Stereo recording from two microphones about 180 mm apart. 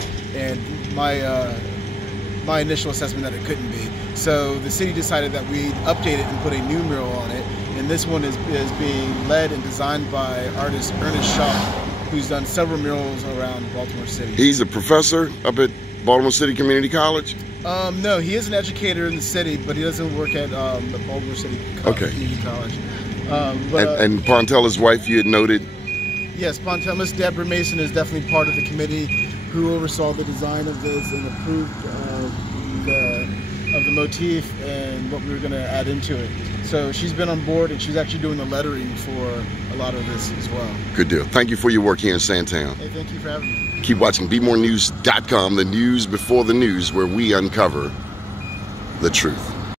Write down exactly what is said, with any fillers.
and my uh, my initial assessment that it couldn't be. So the city decided that we'd update it and put a new mural on it, and this one is, is being led and designed by artist Ernest Shaw, who's done several murals around Baltimore City. He's a professor up at Baltimore City Community College? Um, no, he is an educator in the city, but he doesn't work at um, the Baltimore City College, okay. Community College. Um, but, and, and Pontella's wife, you had noted? Yes, Pontella, Miss Deborah Mason is definitely part of the committee who oversaw the design of this and approved uh, the, of the motif and what we were going to add into it. So she's been on board, and she's actually doing the lettering for a lot of this as well. Good deal. Thank you for your work here in Sandtown. Hey, thank you for having me. Keep watching B more news dot com, the news before the news, where we uncover the truth.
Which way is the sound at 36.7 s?
5° left (ahead or behind).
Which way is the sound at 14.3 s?
5° left (ahead or behind).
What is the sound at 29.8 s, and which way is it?
Speech, 40° right (ahead or behind).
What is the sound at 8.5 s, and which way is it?
Speech, centre (ahead or behind).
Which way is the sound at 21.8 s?
10° left (ahead or behind).